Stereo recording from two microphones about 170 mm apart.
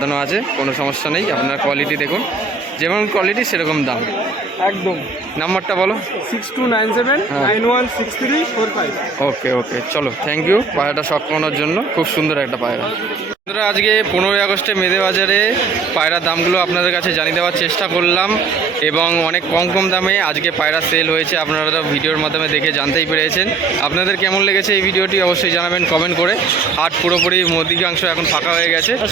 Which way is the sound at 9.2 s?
15° left (ahead or behind).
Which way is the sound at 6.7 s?
25° left (ahead or behind).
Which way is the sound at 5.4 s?
5° left (ahead or behind).